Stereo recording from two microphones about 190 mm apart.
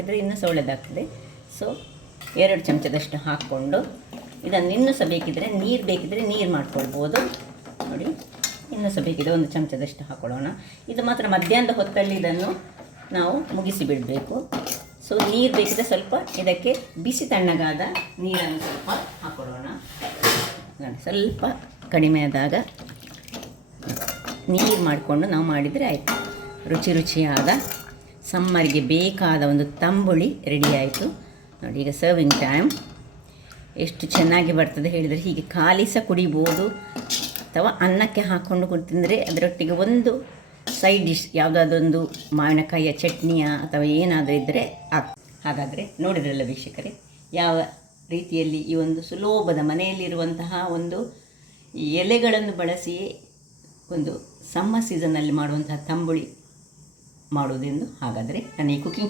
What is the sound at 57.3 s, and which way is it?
Speech, 65° right (ahead or behind).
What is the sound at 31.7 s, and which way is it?
A woman's voice, 60° right (ahead or behind).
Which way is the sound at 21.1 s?
60° right (ahead or behind).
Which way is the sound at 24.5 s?
70° right (ahead or behind).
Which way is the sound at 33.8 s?
65° right (ahead or behind).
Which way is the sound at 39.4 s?
70° right (ahead or behind).